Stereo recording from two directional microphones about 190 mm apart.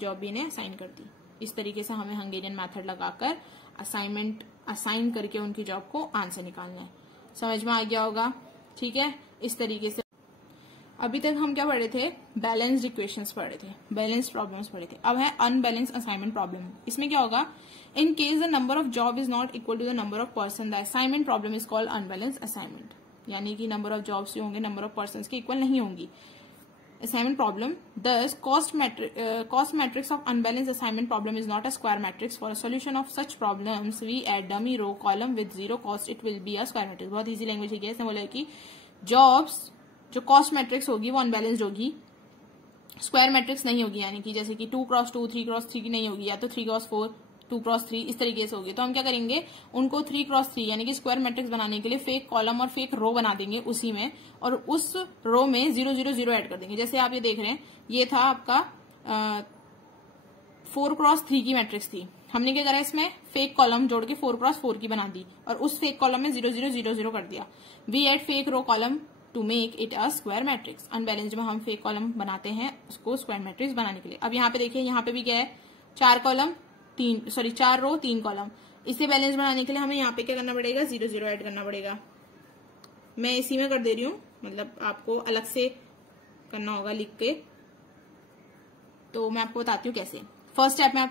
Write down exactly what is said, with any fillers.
Job भी इन्हें assign कर दी। इस तरीके से हमें हंगेरियन मेथड लगाकर असाइनमेंट असाइन करके उनकी जॉब को आंसर निकालना है। समझ में आ गया होगा, ठीक है। इस तरीके से अभी तक हम क्या पढ़े थे, बैलेंस्ड इक्वेशंस पढ़े थे, बैलेंस्ड प्रॉब्लम्स पढ़े थे। अब है अनबैलेंस्ड असाइनमेंट प्रॉब्लम। इसमें क्या होगा, in case the number of job is not equal to the number of person, the assignment problem is called unbalanced assignment. यानी कि नंबर ऑफ जॉब्स जो होंगे नंबर ऑफ पर्सन के इक्वल नहीं होंगी। assignment problem, thus cost matrix uh, cost matrix of unbalanced assignment problem is not a square matrix. For a solution of such problems we add dummy row column with zero cost, it will be a square matrix। बहुत easy language है। इसने बोला कि jobs जो cost matrix होगी वो unbalanced होगी, square matrix नहीं होगी। यानी कि जैसे कि to cross two three cross three की नहीं होगी, या तो three cross four to cross three इस तरीके से होगी। तो हम क्या करेंगे, उनको थ्री क्रॉस थ्री यानी कि स्क्वायर मैट्रिक्स बनाने के लिए फेक कॉलम और फेक रो बना देंगे उसी में, और उस रो में जीरो जीरो जीरो ऐड कर देंगे। जैसे आप ये देख रहे हैं, ये था आपका फोर क्रॉस थ्री की मैट्रिक्स थी, हमने क्या करा इसमें फेक कॉलम जोड़ के फोर क्रॉस फोर की बना दी और उस फेक कॉलम में जीरो जीरो जीरो जीरो कर दिया। We add fake row column to make it a square matrix. Unbalanced में हम फेक कॉलम बनाते हैं उसको स्क्वायर मैट्रिक्स बनाने के लिए। अब यहाँ पे देखिए, यहाँ पे भी क्या है, चार कॉलम तीन सॉरी चार रो तीन कॉलम। इसे बैलेंस बनाने के लिए हमें यहाँ पे क्या करना पड़ेगा, जीरो जीरो ऐड करना पड़ेगा। मैं इसी में कर दे रही हूँ, मतलब आपको अलग से करना होगा लिख के, तो मैं आपको बताती हूँ कैसे। फर्स्ट स्टेप में आप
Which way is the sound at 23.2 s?
25° left (ahead or behind).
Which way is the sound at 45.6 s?
30° left (ahead or behind).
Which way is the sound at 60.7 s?
30° left (ahead or behind).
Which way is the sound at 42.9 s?
25° left (ahead or behind).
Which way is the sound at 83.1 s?
35° left (ahead or behind).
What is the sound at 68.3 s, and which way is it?
A woman's voice, 30° left (ahead or behind).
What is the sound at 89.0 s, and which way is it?
A woman's voice, 35° left (ahead or behind).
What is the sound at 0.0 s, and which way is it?
A woman's voice, 30° left (ahead or behind).